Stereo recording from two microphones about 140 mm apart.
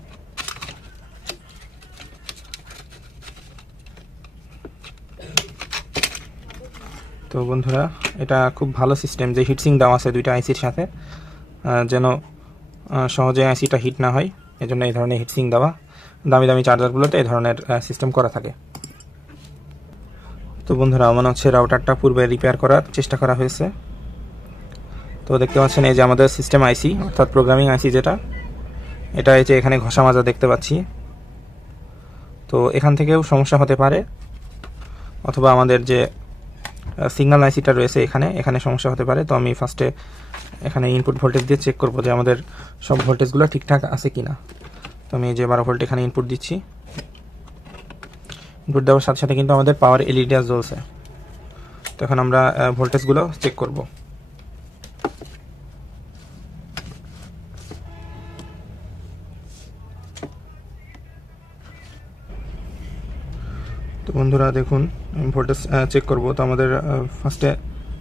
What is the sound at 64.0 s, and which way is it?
A man's voice, centre (ahead or behind).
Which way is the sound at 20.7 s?
Centre (ahead or behind).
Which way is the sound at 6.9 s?
5° right (ahead or behind).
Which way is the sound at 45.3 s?
Centre (ahead or behind).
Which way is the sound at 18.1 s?
25° right (ahead or behind).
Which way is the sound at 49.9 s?
5° right (ahead or behind).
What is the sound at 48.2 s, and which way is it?
Speech, centre (ahead or behind).